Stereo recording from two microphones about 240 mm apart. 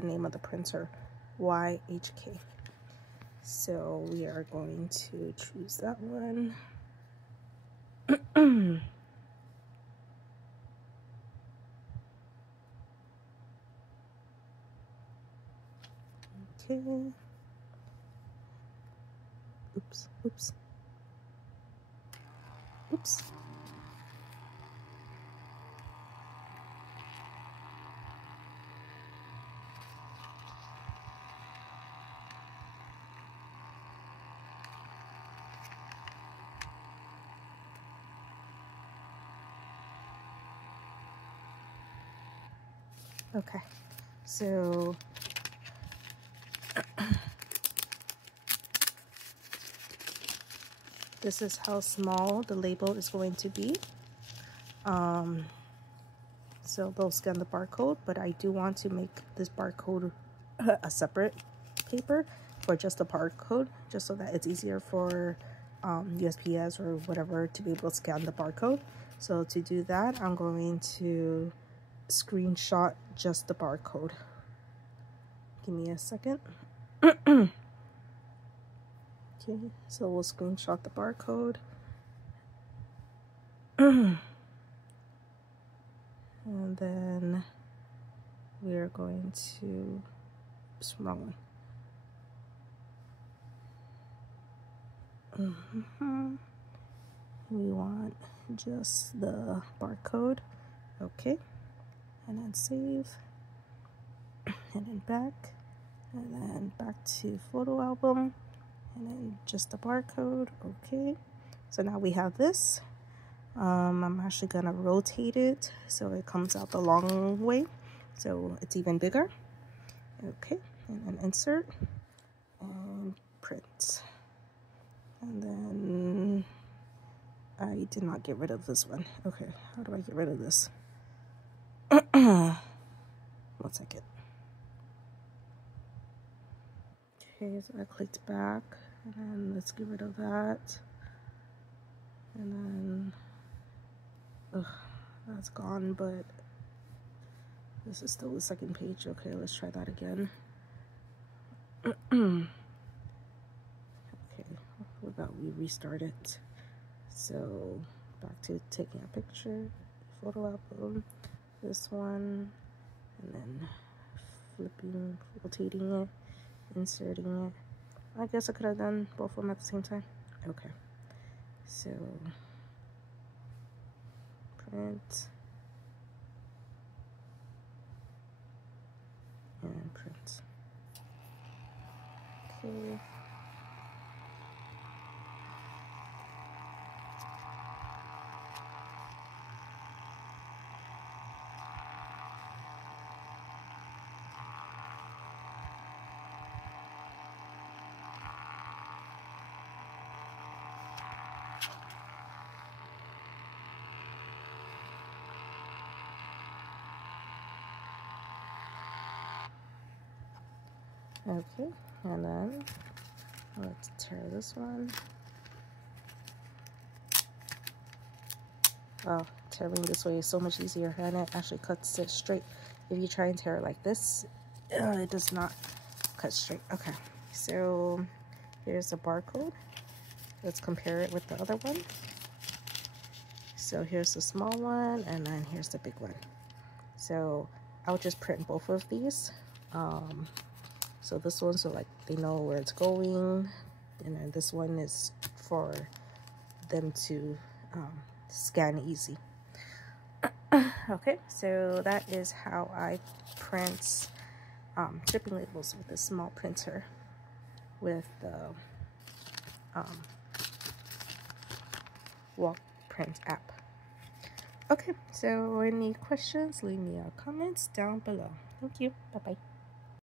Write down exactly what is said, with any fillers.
name of the printer, Y H K. So we are going to choose that one. Okay. Oops, oops. Oops. Okay, so this is how small the label is going to be. Um, so they'll scan the barcode, but I do want to make this barcode a separate paper for just the barcode, just so that it's easier for um, U S P S or whatever to be able to scan the barcode. So to do that, I'm going to screenshot just the barcode. Give me a second. Okay, so we'll screenshot the barcode. And then we're going to, oops, wrong one. Mm-hmm. We want just the barcode. Okay. And then save, and then back, and then back to photo album, and then just the barcode. Okay, so now we have this. um, I'm actually gonna rotate it so it comes out the long way, so it's even bigger. Okay, and then insert and print, and then I did not get rid of this one. Okay, how do I get rid of this? One second. Okay, so I clicked back, and then let's get rid of that, and then ugh, that's gone, but this is still the second page. Okay, let's try that again. Okay, what about we restart it? So back to taking a picture, photo album, this one, and then flipping, rotating it, inserting it. I guess I could have done both of them at the same time. Okay, so print and print. Okay. Okay, and then let's tear this one. Oh, tearing this way is so much easier, and it actually cuts it straight. If you try and tear it like this, uh, it does not cut straight. Okay, so here's the barcode. Let's compare it with the other one. So here's the small one, and then here's the big one. So I'll just print both of these. Um, So this one, so like they know where it's going, and then this one is for them to um, scan easy. Okay, so that is how I print um, shipping labels with a small printer with the um, Walk Print app. Okay, so any questions, leave me a comments down below. Thank you. Bye bye.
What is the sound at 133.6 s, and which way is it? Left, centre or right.
Speech, centre.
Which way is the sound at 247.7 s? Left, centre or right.
Centre.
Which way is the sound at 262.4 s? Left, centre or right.
Right.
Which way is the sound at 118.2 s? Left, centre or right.
Centre.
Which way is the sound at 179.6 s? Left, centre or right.
Centre.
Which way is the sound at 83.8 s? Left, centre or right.
Centre.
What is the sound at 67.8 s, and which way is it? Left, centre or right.
Speech, centre.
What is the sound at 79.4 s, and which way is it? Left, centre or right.
Speech, centre.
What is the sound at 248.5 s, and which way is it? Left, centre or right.
A woman's voice, centre.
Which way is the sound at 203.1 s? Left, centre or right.
Centre.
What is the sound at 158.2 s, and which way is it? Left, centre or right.
Speech, centre.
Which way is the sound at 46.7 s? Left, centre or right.
Centre.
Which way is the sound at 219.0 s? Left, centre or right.
Centre.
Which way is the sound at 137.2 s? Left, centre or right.
Centre.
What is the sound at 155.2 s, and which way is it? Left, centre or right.
Speech, centre.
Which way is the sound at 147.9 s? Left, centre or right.
Centre.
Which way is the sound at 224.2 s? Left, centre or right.
Centre.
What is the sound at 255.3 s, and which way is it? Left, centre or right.
A woman's voice, centre.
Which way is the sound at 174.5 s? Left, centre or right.
Centre.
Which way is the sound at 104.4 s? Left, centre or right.
Centre.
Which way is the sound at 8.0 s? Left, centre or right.
Centre.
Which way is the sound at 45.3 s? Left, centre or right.
Centre.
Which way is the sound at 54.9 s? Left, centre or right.
Centre.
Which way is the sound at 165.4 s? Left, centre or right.
Centre.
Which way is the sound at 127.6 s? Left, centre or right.
Centre.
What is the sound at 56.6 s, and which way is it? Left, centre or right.
Speech, centre.